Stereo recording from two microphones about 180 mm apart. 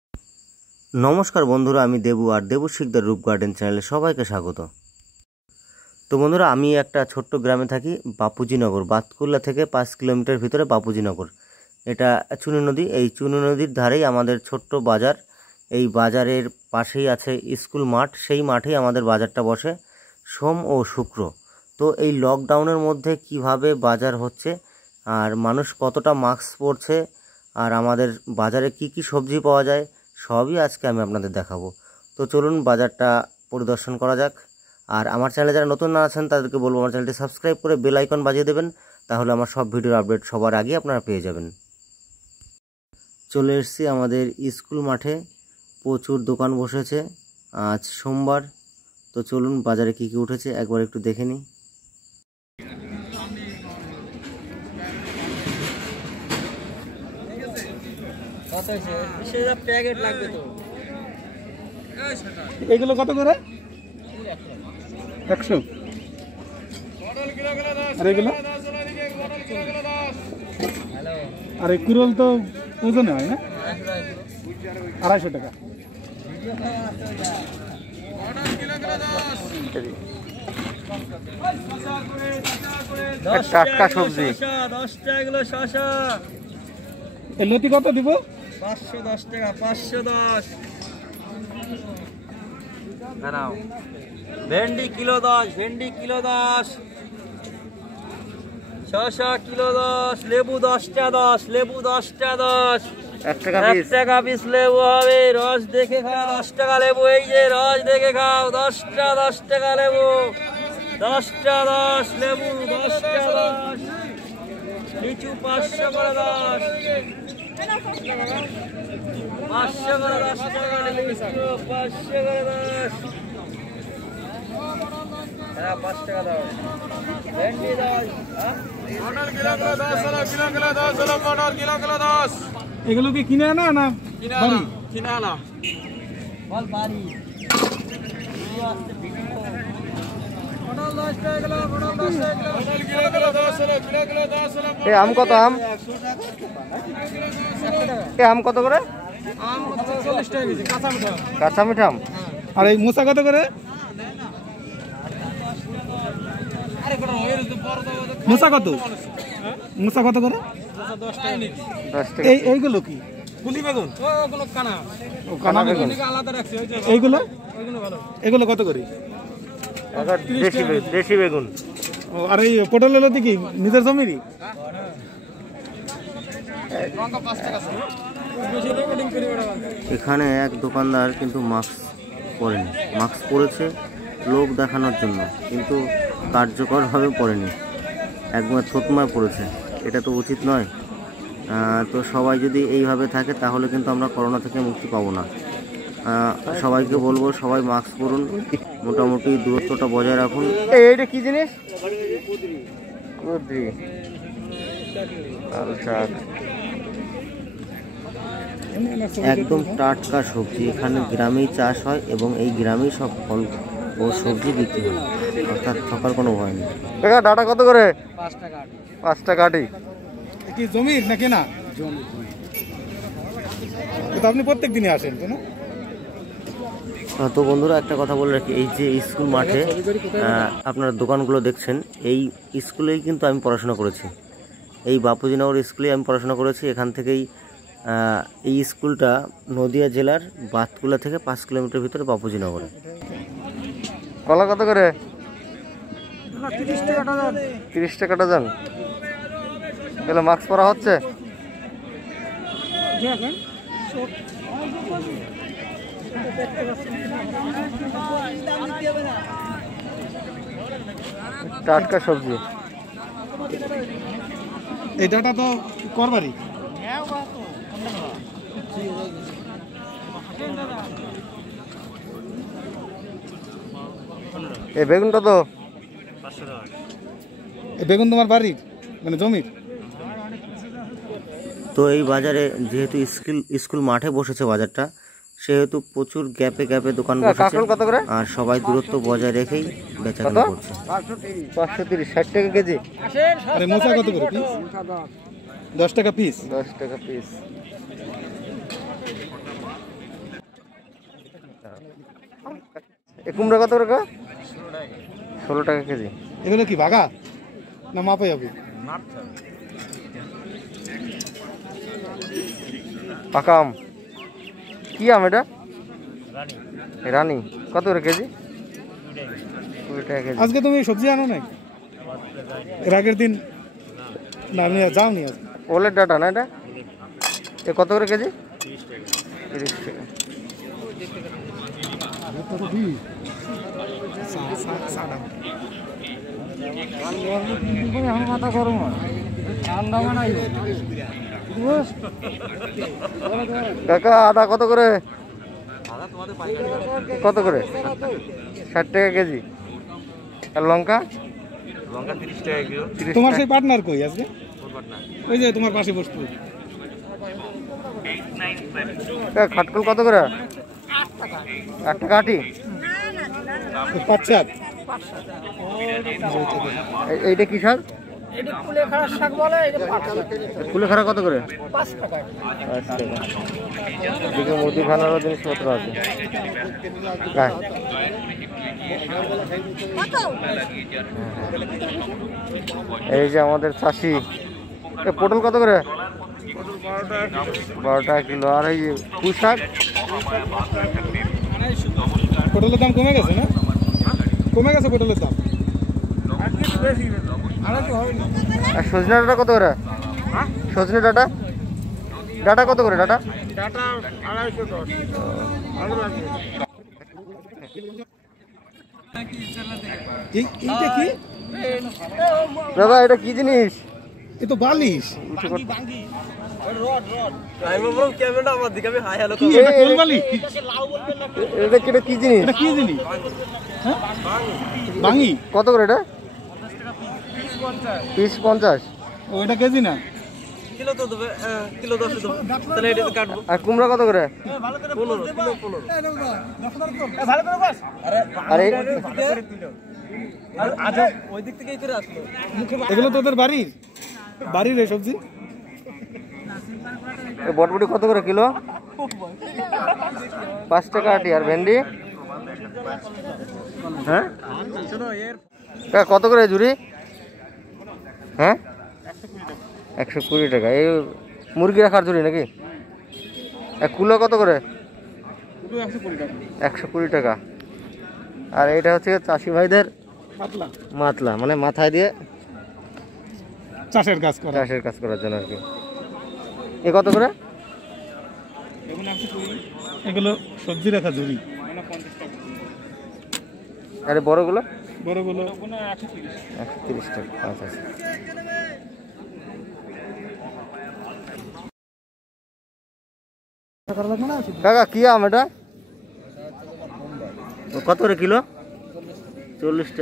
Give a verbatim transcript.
नमस्कार बंधुरा आमी देबू और देबू शिकदार रूप गार्डन चैनले सबाइके स्वागत। तो बंधुरा आमी एकटा छोट्ट ग्रामे थाकी बापुजीनगर बातकुल्ला थेके पाँच किलोमीटर भितरे बापुजीनगर एटा चुनी नदी। एई चुनी नदीर धारेई आमादेर छोट्ट बाजार। एई बाजारेर पाशेई आछे स्कूल माठ, सेई माठेई आमादेर बाजारटा बसे सोम ओ शुक्र। तो एई लकडाउनेर मध्य किभाबे बाजार होच्छे और मानुष कतटा मास्क पड़छे और आमादेर बाजारे की की सब्जी पाওয়া যায় सबई आज के आमी आपनादेर देखाबो। तो चलुन बाजारटा परिदर्शन करा जाक। और आमार चैनेले जारा नतुन ना आछेन तादेरके बोलबो आमार चैनेलटी सबस्क्राइब करे बेल आइकन बाजिये देबेन, ताहले आमार सब भिडियोर आपडेट सबार आगे आपनारा पेये जाबेन। चले एसेछि आमादेर स्कूल माठे, प्रचुर दोकान बसेছে आज सोमवार। तो चलुन बाजारे की की उठेছে एकबार एकटु देखे निই। প্যাকেট লাগবে তো এগুলো কত করে? একশো। আর এগুলো হ্যালো আর এই কুরল তো ওজনে হয় না? আড়াইশো টাকা। টাটকা সবজি দশ টাকা কিলো শসা। এই লতি কত দিব? পাঁচশো দশ টাকা। পাঁচশো দশ। নাও ভেন্ডি কিলো দশ। ভেন্ডি কিলো দশ। শসা কিলো দশ। লেবু দশটা দশ। লেবু দশটা দশ। এক টাকা পিস লেবু হবে। রস দেখে খাও। দশ টাকা লেবু। এই যে রস দেখে খাও। দশটা দশ টাকা লেবু। দশটা দশ লেবু। দশটা দশ। লিচু পাঁচশো করে দশ। পাঁচশো করে দশ টাকা লিচু। পাঁচশো করে দশ। হ্যাঁ পাঁচ টাকা দাও। ভেন্ডি দশ। পটল কিলো কিলো দশ হলো। কিলো কিলো দশ হলো। পটল কিলো কিলো দশ। এগুলো কি কিনে আনা না কিনে আনা? কিনে আনা। বল বাড়ি পটল দশ টাকা কিলো। পটল দশ টাকা কিলো। পটল কিলো কিলো দশ হলো। কিলো কিলো দশ হলো। এই আম কত? আম এই আম কত করে? আম চল্লিশ টাকা কেজি। কাঁচা মিঠা। কাঁচা মিঠা আম। আর এই মোচা কত করে? আরে কোন এর তো বড় দাও। মোচা কত? হ্যাঁ মোচা কত করে? মোচা দশ টাকা নাকি? দশ টাকা। এই এইগুলো কি? কুলি বেগুন। ওগুলো কানা। ও কানা বেগুন কি আলাদা রাখছে? এইগুলো ওইগুলো ভালো। এগুলো কত করে? আবার দেশি দেশি বেগুন। ও আর এই পটল লতি কি নিজের জমিরই? এখানে এক দোকানদার কিন্তু মাস্ক পরেনি। মাস্ক পরেছে লোক দেখানোর জন্য, কিন্তু কার্যকরভাবে পরেনি, একবার থতমায় পড়েছে। এটা তো উচিত নয়। তো সবাই যদি এইভাবে থাকে তাহলে কিন্তু আমরা করোনা থেকে মুক্তি পাবো না। সবাইকে বলবো সবাই মাস্ক পরুন, মোটামুটি দূরত্বটা বজায় রাখুন। এইটা কি জিনিস? কুদরি। আচ্ছা একদম টাটকা সবজি। এখানে গ্রামেই চাষ হয় এবং এই গ্রামেই সব ফল ও সবজি বিক্রি হয়, অর্থাৎ ঠকার কোনো ভয় নেই। টাকা ডাটা কত করে? পাঁচ টাকা। পাঁচ টাকা আটি। কি জমির নাকি না? জমি। তো আপনি প্রত্যেক দিনে আসেন তো না? তো বন্ধুরা একটা কথা বলে রাখি, এই যে স্কুল মাঠে আপনারা দোকানগুলো দেখছেন, এই স্কুলেই কিন্তু আমি পড়াশোনা করেছি। এই বাপুজিনগর স্কুলেই আমি পড়াশোনা করেছি। এখান থেকেই এই স্কুলটা নদিয়া জেলার বাতকুল্লা থেকে পাঁচ কিলোমিটার ভিতরে বাপুজিনগরে। কলা কত করে? তিরিশ টাকা ডজন। এগুলো মাস্ক পরা হচ্ছে? টাটকা সবজি। এটাটা তো করবারই এই বেগুনটা তো এই বেগুন তোমার বাড়ির মানে জমির। তো এই বাজারে যেহেতু স্কুল স্কুল মাঠে বসেছে বাজারটা, সেহেতু প্রচুর গ্যাপে গ্যাপে দোকান বসেছে আর সবাই দূরত্ব বজায় রেখেই বেচাকেনা করছে। পাঁচশো তিরিশ ষাট টাকা কেজি। আরে মোচা কত করে পিস? দশ টাকা পিস। দশ টাকা পিস। এই কুমড়া কত টাকা? ষোলো টাকা কেজি। এগুলো কি ভাগা না মাপাই হবে? পাকা আম। কি আম এটা? রানী। কত করে কেজি? কুড়ি টাকা কেজি। আজকে তুমি সবজি আনো নাই? এর আগের দিন না আমি যাও নি আজকে। ওলের ডাটা না এটা? এ কত করে কেজি? তিরিশ টাকা। মাথা গরম কাকা। আদা কত করে? কত করে? ষাট টাকা কেজি। আর লঙ্কা? লঙ্কা তিরিশ টাকা কিলো। তোমার সেই পার্টনার কই আজকে? ওই যে তোমার পাশে বসতো। খাটকল কত করে? আট টাকা আটি। পাঁচ সাত। এইটা কি শাক? কুলেখাড়া কত করে? পাঁচ টাকা। এদিকে মুদিখানারও জিনিসপত্র আছে। এই যে আমাদের চাষি। পটল কত করে? বারো টাকা কিলো। আর এই পুঁই শাক? পটলের দাম কমে গেছে না? কমে গেছে পটলের দাম। আর সজনে ডাটা কত করে? সজনে ডাটা? ডাটা কত করে? ডাটা দাদা এটা কি জিনিস? এ তো বালিশ। এটা কি জিনিস? কত করে এটা? পিস পঞ্চাশ। ওইটা কেজি না? কিলো তো দেবে। কিলো দশ দেবো। তাহলে এটা কাটবো। আর কুমড়া কত করে? পনেরো। কিলো পনেরো। ভালো করে বস। আরে আজ ওই দিক থেকেই করে আসলো। এগুলো তোদের বাড়ির বাড়ির এই সবজি? বটবটি কত করে কিলো? পাঁচ টাকা আটি। আর ভেন্ডি? হ্যাঁ কত করে জুড়ি? হ্যাঁ একশো কুড়ি টাকা। এই মুরগি রাখার জুড়ি নাকি? কুলো কত করে? একশো কুড়ি টাকা। আর এটা হচ্ছে চাষি ভাইদের মাতলা, মানে মাথায় দিয়ে চাষের কাজ করা চাষের কাজ করার জন্য আর কি। এ কত করে? এগুলো সবজি রাখা জুড়ি। আরে বড়গুলো? বড়গুলো একশো তিরিশ টাকা। আচ্ছা আচ্ছা। কাকা কি আম এটা? কত করে কিলো? চল্লিশ টাকা।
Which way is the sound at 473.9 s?
45° right (ahead or behind).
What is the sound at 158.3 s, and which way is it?
Speech, 35° right (ahead or behind).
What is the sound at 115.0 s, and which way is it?
Speech, 35° left (ahead or behind).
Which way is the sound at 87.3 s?
35° right (ahead or behind).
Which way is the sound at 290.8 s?
15° right (ahead or behind).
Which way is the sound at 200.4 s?
35° right (ahead or behind).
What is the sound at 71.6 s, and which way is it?
Speech, 20° right (ahead or behind).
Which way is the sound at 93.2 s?
10° right (ahead or behind).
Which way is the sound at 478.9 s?
55° left (ahead or behind).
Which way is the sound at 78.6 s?
65° left (ahead or behind).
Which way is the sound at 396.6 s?
10° left (ahead or behind).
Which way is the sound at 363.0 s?
55° right (ahead or behind).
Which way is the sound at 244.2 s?
5° left (ahead or behind).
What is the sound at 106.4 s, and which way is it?
Speech, 15° left (ahead or behind).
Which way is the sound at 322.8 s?
50° left (ahead or behind).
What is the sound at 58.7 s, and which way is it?
Speech, 50° left (ahead or behind).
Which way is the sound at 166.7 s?
25° right (ahead or behind).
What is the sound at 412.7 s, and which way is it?
Speech, 10° left (ahead or behind).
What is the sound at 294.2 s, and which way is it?
Speech, 40° right (ahead or behind).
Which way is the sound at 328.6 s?
40° left (ahead or behind).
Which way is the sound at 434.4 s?
30° left (ahead or behind).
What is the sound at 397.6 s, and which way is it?
Speech, 30° left (ahead or behind).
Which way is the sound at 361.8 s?
10° left (ahead or behind).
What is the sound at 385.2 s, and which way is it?
Speech, 20° left (ahead or behind).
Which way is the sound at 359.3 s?
10° left (ahead or behind).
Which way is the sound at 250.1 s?
5° left (ahead or behind).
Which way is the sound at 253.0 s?
20° right (ahead or behind).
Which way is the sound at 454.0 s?
10° left (ahead or behind).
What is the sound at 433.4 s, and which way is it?
Speech, 10° left (ahead or behind).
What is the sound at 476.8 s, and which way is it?
Speech, 10° left (ahead or behind).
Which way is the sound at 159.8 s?
35° right (ahead or behind).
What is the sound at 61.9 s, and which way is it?
Vehicle, 70° left (ahead or behind).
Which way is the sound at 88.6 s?
50° left (ahead or behind).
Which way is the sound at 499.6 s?
5° left (ahead or behind).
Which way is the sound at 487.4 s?
85° left.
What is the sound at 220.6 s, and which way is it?
Speech, 65° left (ahead or behind).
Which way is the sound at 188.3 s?
15° right (ahead or behind).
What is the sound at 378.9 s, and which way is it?
Speech, 60° left (ahead or behind).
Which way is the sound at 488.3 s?
90° left.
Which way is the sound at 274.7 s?
10° left (ahead or behind).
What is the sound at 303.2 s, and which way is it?
Speech, 10° left (ahead or behind).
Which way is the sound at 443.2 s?
40° left (ahead or behind).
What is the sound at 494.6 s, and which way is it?
Speech, 5° left (ahead or behind).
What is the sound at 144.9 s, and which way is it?
Speech, 5° left (ahead or behind).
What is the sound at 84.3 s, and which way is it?
A man's voice, 35° left (ahead or behind).